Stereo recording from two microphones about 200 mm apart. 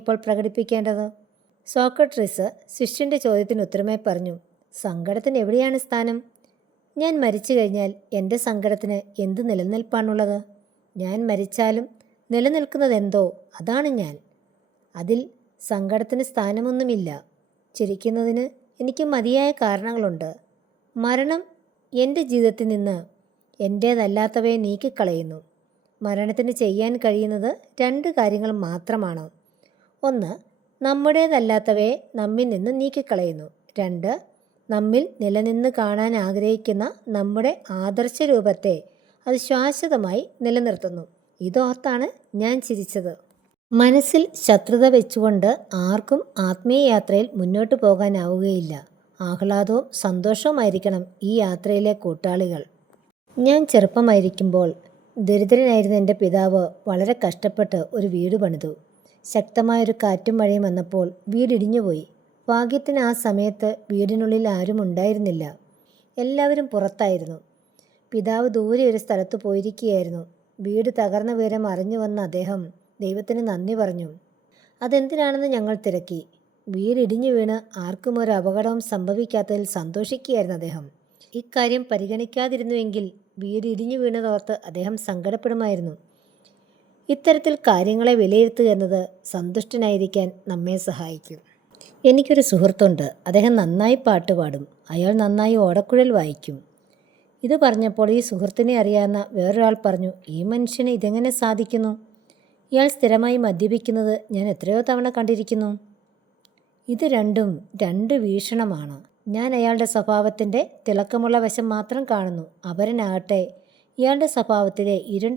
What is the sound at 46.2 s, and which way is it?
A woman's voice, 20° right (ahead or behind).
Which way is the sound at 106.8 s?
25° right (ahead or behind).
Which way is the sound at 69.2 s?
20° right (ahead or behind).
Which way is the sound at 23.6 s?
25° right (ahead or behind).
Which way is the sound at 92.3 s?
30° right (ahead or behind).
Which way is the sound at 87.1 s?
25° right (ahead or behind).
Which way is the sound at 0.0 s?
25° right (ahead or behind).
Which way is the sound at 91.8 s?
35° right (ahead or behind).